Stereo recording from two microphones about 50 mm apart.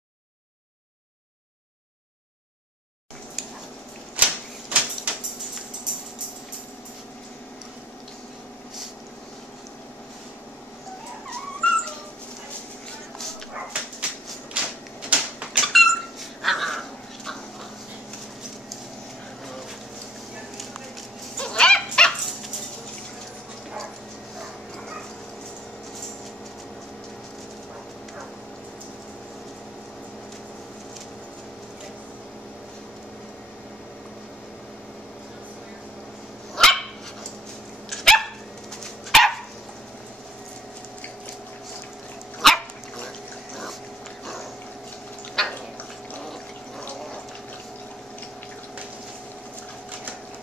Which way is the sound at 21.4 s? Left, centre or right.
Centre.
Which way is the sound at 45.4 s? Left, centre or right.
Centre.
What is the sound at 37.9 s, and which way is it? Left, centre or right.
Dog, centre.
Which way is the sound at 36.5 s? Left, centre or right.
Centre.